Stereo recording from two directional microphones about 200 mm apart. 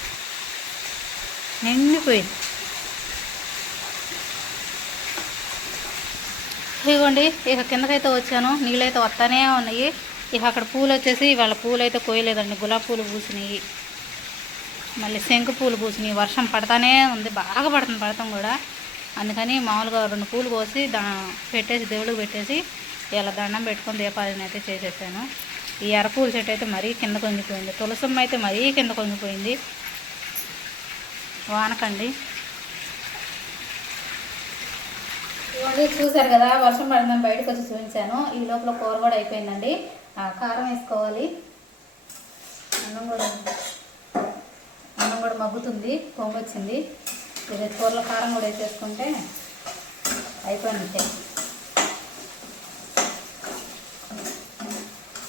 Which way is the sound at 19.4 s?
Centre (ahead or behind).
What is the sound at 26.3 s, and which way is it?
Speech, centre (ahead or behind).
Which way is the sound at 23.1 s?
Centre (ahead or behind).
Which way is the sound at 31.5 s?
Centre (ahead or behind).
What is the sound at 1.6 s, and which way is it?
Speech, 10° left (ahead or behind).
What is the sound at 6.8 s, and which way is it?
Speech, 5° left (ahead or behind).